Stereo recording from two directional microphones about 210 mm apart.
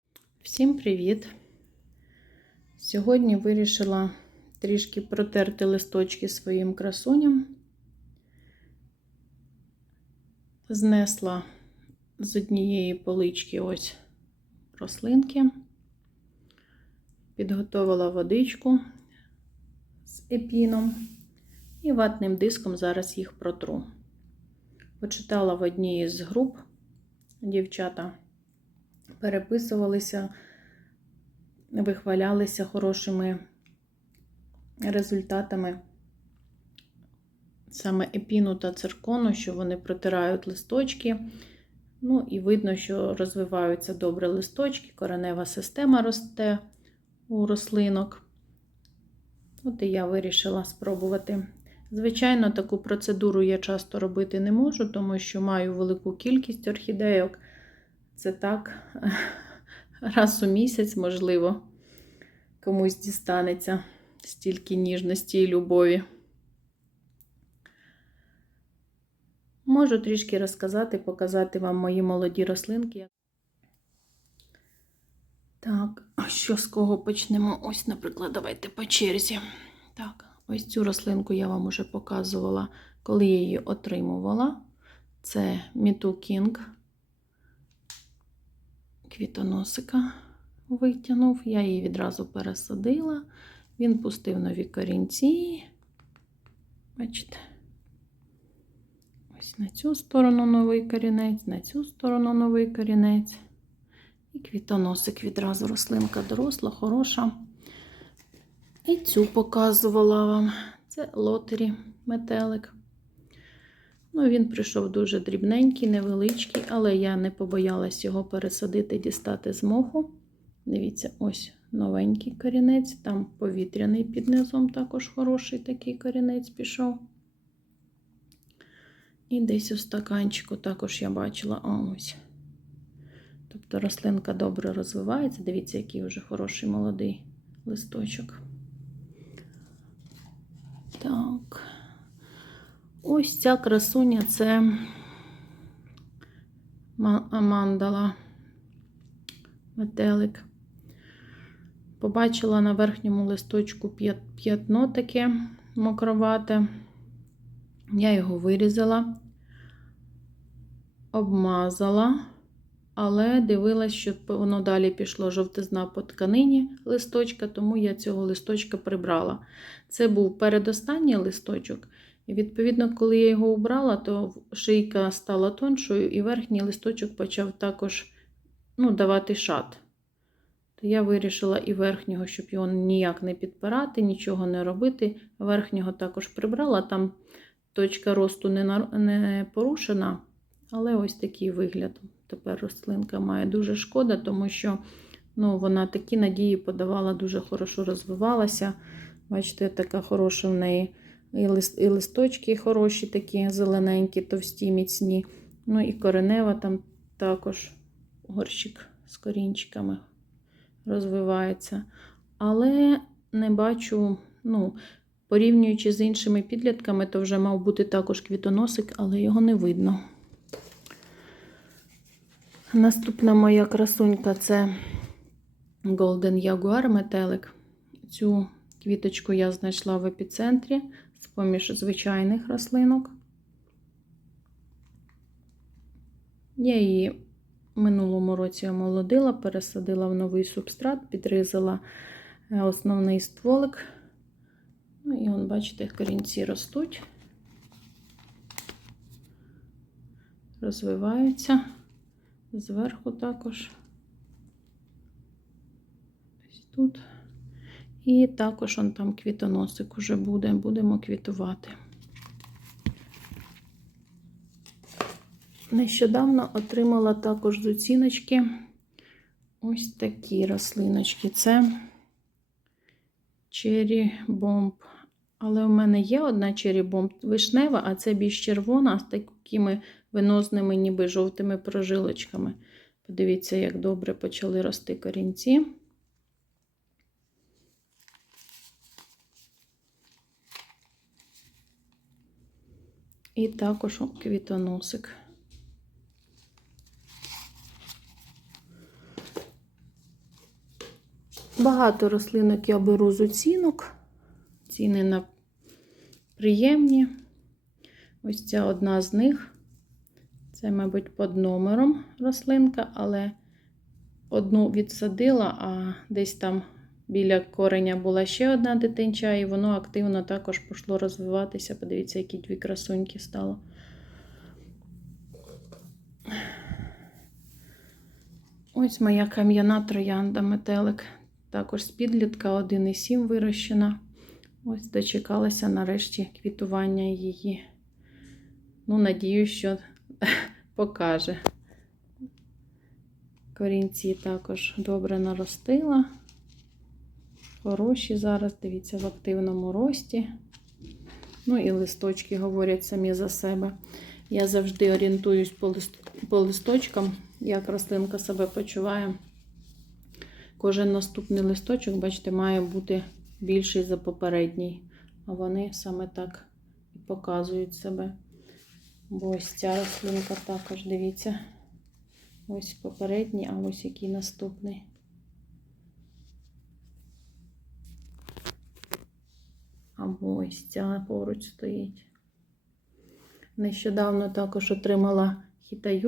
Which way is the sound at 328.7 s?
20° right (ahead or behind).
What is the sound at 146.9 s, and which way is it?
Speech, centre (ahead or behind).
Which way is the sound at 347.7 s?
5° right (ahead or behind).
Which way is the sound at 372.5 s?
5° right (ahead or behind).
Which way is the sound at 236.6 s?
5° right (ahead or behind).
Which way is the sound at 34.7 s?
10° right (ahead or behind).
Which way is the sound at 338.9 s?
5° right (ahead or behind).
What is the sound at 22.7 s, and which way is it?
Speech, 5° right (ahead or behind).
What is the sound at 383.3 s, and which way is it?
Speech, 10° right (ahead or behind).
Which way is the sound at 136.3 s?
5° right (ahead or behind).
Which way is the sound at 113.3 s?
Centre (ahead or behind).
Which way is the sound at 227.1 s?
Centre (ahead or behind).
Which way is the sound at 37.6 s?
Centre (ahead or behind).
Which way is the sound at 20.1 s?
10° right (ahead or behind).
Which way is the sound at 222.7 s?
5° right (ahead or behind).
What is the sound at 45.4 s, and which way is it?
A woman's voice, centre (ahead or behind).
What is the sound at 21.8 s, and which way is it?
Speech, 10° right (ahead or behind).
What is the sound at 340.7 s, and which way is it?
Speech, 5° right (ahead or behind).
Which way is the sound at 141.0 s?
25° right (ahead or behind).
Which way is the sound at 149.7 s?
5° right (ahead or behind).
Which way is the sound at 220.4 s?
5° left (ahead or behind).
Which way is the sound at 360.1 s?
5° right (ahead or behind).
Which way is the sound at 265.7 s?
10° right (ahead or behind).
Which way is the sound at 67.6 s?
5° right (ahead or behind).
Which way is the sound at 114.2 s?
Centre (ahead or behind).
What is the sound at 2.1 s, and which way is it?
Speech, 15° right (ahead or behind).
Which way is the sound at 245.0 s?
Centre (ahead or behind).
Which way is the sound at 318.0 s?
Centre (ahead or behind).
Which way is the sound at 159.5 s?
Centre (ahead or behind).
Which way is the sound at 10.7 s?
Centre (ahead or behind).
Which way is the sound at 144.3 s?
5° right (ahead or behind).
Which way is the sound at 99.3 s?
10° right (ahead or behind).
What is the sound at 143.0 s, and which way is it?
Speech, 10° right (ahead or behind).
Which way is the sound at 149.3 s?
5° right (ahead or behind).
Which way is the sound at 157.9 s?
Centre (ahead or behind).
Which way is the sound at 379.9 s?
10° right (ahead or behind).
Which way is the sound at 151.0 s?
5° right (ahead or behind).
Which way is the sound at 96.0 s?
25° right (ahead or behind).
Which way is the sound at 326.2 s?
5° right (ahead or behind).